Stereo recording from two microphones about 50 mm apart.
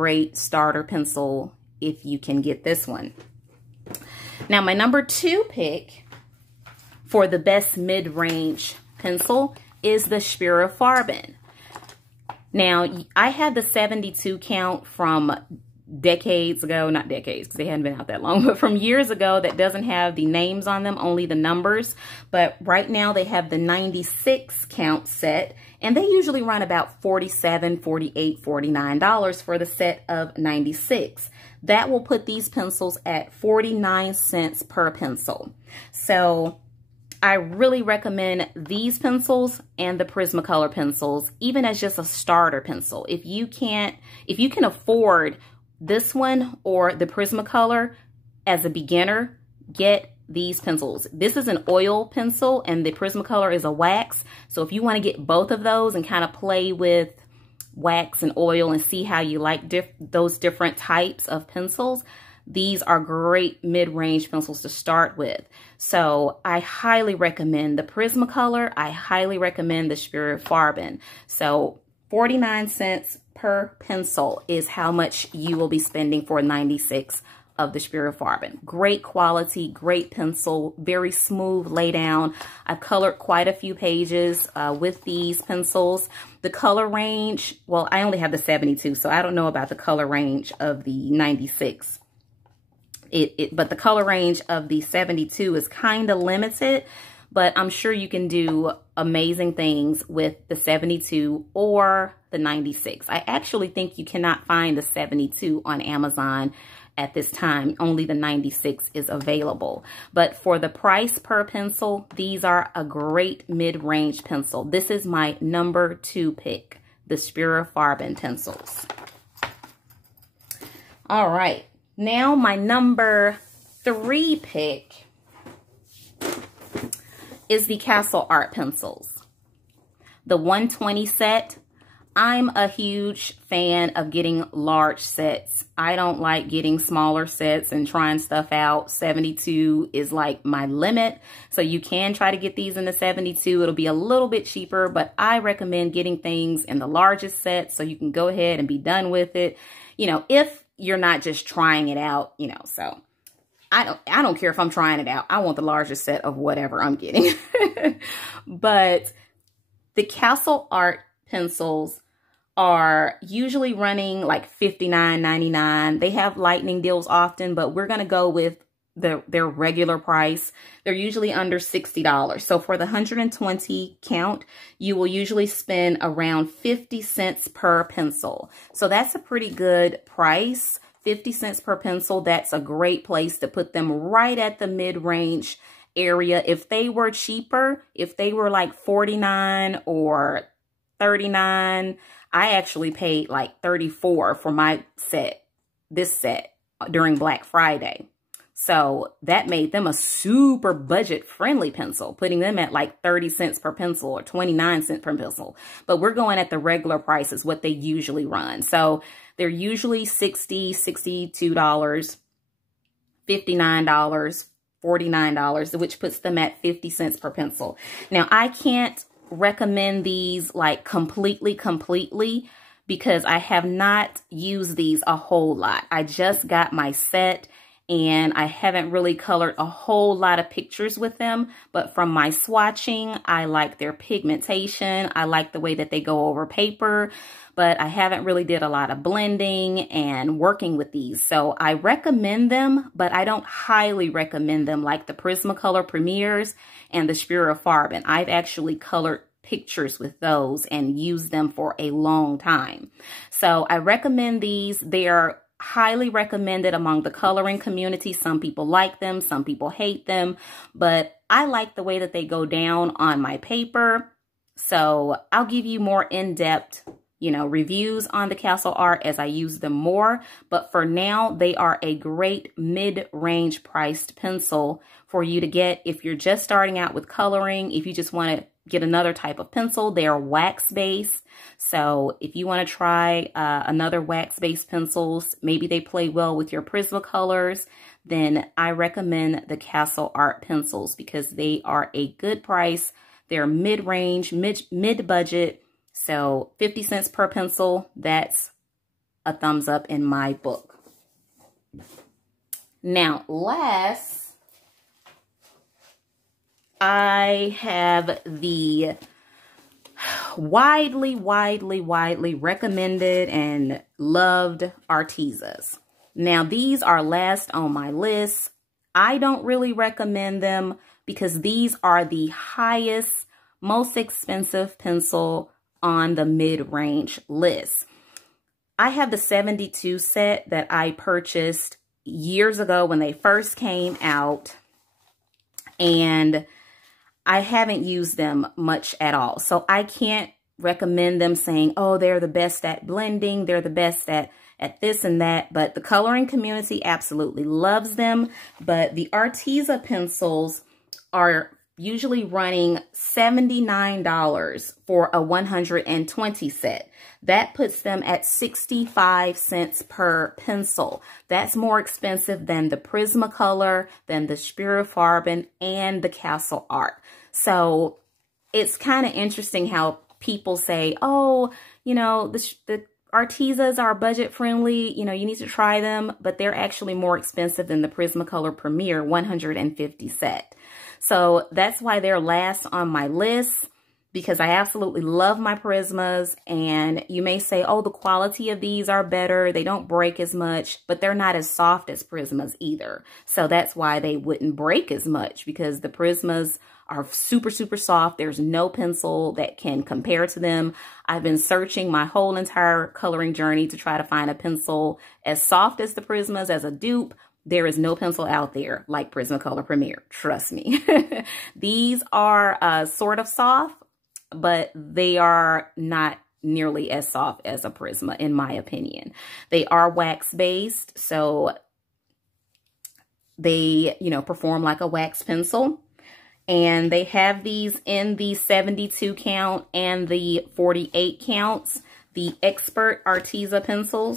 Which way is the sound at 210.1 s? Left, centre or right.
Left.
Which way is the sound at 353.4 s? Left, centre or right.
Left.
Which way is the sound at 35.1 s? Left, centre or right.
Left.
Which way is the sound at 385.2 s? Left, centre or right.
Left.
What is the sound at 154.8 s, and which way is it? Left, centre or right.
Speech, left.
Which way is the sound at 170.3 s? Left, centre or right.
Left.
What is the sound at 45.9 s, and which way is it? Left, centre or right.
Speech, centre.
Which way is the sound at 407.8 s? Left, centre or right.
Left.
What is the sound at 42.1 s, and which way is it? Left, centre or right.
A woman's voice, centre.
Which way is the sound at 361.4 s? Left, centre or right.
Left.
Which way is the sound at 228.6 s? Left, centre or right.
Left.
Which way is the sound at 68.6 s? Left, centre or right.
Left.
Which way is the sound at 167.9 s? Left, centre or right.
Left.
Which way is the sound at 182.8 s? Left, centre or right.
Left.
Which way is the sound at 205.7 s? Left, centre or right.
Left.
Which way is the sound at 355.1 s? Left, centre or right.
Left.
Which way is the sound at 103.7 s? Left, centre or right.
Left.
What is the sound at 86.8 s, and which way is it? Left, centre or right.
Speech, left.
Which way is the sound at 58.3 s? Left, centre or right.
Centre.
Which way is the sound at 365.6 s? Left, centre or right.
Left.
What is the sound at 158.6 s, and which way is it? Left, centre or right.
Speech, left.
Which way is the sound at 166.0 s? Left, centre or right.
Left.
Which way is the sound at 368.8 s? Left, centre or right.
Left.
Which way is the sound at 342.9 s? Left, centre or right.
Left.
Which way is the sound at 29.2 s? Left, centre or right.
Centre.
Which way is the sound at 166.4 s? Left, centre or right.
Left.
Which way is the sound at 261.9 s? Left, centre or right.
Left.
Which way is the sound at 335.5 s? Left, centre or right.
Left.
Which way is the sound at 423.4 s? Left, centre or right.
Left.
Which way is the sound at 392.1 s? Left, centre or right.
Left.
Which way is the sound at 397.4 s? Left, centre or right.
Left.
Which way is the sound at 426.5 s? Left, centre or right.
Left.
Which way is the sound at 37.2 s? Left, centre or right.
Centre.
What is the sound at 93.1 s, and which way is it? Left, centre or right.
A woman's voice, left.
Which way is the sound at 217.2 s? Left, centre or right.
Left.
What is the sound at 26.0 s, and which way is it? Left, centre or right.
Speech, left.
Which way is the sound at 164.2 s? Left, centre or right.
Left.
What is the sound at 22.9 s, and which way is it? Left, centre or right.
A woman's voice, left.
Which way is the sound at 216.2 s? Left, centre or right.
Left.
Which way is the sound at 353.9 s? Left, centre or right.
Left.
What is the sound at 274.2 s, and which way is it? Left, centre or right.
Speech, left.